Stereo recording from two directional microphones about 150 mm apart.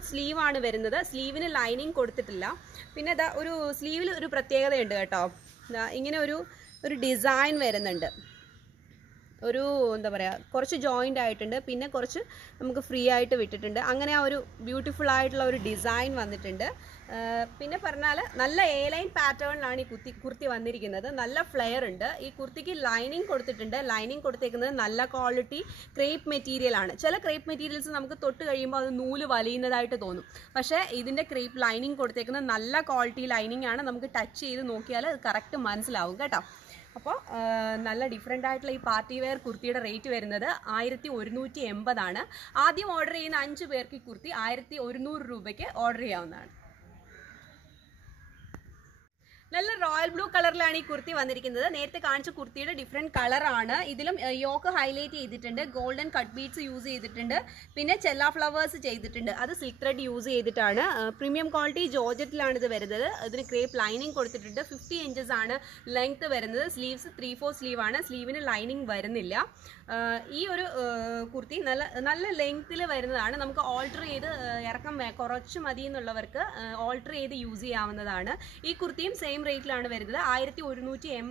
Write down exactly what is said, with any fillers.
Sleeve ആണ് വരുന്നത്. സ്ലീവിന് lining കൊടുത്തിട്ടില്ല. പിന്നെ ഇതാ ഒരു സ്ലീവിൽ ഒരു പ്രത്യേകതയുണ്ട് കേട്ടോ. ഇതാ ഇങ്ങനെ ഒരു ഒരു ഡിസൈൻ വരുന്നുണ്ട്. ഒരു എന്താ പറയുക, കുറച്ച് ജോയിൻ്റ് ആയിട്ടുണ്ട്, പിന്നെ കുറച്ച് നമുക്ക് ഫ്രീ ആയിട്ട് വിട്ടിട്ടുണ്ട്. അങ്ങനെ ആ ഒരു ബ്യൂട്ടിഫുൾ ആയിട്ടുള്ള ഒരു ഡിസൈൻ വന്നിട്ടുണ്ട്. പിന്നെ പറഞ്ഞാൽ നല്ല എ ലൈൻ പാറ്റേണിലാണ് ഈ കുർത്തി കുർത്തി വന്നിരിക്കുന്നത്. നല്ല ഫ്ലെയർ ഉണ്ട്. ഈ കുർത്തിക്ക് ലൈനിങ് കൊടുത്തിട്ടുണ്ട്. ലൈനിങ് കൊടുത്തേക്കുന്നത് നല്ല ക്വാളിറ്റി ക്രേപ്പ് മെറ്റീരിയൽ ആണ്. ചില ക്രേപ്പ് മെറ്റീരിയൽസ് നമുക്ക് തൊട്ട് കഴിയുമ്പോൾ അത് നൂല് വലിയുന്നതായിട്ട് തോന്നും. പക്ഷേ ഇതിൻ്റെ ക്രേപ്പ് ലൈനിങ് കൊടുത്തേക്കുന്നത് നല്ല ക്വാളിറ്റി ലൈനിങ് ആണ്. നമുക്ക് ടച്ച് ചെയ്ത് നോക്കിയാൽ അത് കറക്റ്റ് മനസ്സിലാവും കേട്ടോ. അപ്പോൾ നല്ല ഡിഫറെൻ്റ് ആയിട്ടുള്ള ഈ പാർട്ടി വെയർ കുർത്തിയുടെ റേറ്റ് വരുന്നത് ആയിരത്തി ഒരുന്നൂറ്റി എൺപതാണ്. ആദ്യം ഓർഡർ ചെയ്യുന്ന അഞ്ച് പേർക്ക് ഈ കുർത്തി ആയിരത്തി ഒരുന്നൂറ് രൂപയ്ക്ക് ഓർഡർ ചെയ്യാവുന്നതാണ്. നല്ല റോയൽ ബ്ലൂ കളറിലാണ് ഈ കുർത്തി വന്നിരിക്കുന്നത്. നേരത്തെ കാണിച്ച കുർത്തിയുടെ ഡിഫറെൻറ്റ് കളറാണ്. ഇതിലും യോക്ക് ഹൈലൈറ്റ് ചെയ്തിട്ടുണ്ട്, ഗോൾഡൻ കട്ട് ബീഡ്സ് യൂസ് ചെയ്തിട്ടുണ്ട്, പിന്നെ ചെല്ല ഫ്ലവേഴ്സ് ചെയ്തിട്ടുണ്ട്. അത് സിൽക്ക് ത്രെഡ് യൂസ് ചെയ്തിട്ടാണ്. പ്രീമിയം ക്വാളിറ്റി ജോർജറ്റിലാണ് ഇത് വരുന്നത്. ഇതിന് ക്രേപ്പ് ലൈനിങ് കൊടുത്തിട്ടുണ്ട്. ഫിഫ്റ്റി ഇഞ്ചസ് ആണ് ലെങ്ത് വരുന്നത്. സ്ലീവ്സ് ത്രീ ഫോർ സ്ലീവ് ആണ്. സ്ലീവിന് ലൈനിങ് വരുന്നില്ല. ഈ ഒരു കുർത്തി നല്ല നല്ല ലെങ്ത്തിൽ വരുന്നതാണ്. നമുക്ക് ഓൾട്ടർ ചെയ്ത് ഇറക്കം കുറച്ച് മതി എന്നുള്ളവർക്ക് ഓൾട്ടർ ചെയ്ത് യൂസ് ചെയ്യാവുന്നതാണ്. ഈ കുർത്തിയും സെയിം റേറ്റിലാണ് വരുന്നത്. ആയിരത്തി ഒരുന്നൂറ്റി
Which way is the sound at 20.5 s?
10° left (ahead or behind).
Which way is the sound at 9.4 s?
Centre (ahead or behind).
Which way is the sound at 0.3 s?
5° left (ahead or behind).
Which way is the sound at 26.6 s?
15° left (ahead or behind).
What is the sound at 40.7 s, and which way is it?
A woman's voice, centre (ahead or behind).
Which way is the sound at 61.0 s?
10° left (ahead or behind).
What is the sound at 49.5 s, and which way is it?
A woman's voice, 5° left (ahead or behind).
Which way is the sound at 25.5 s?
90° left.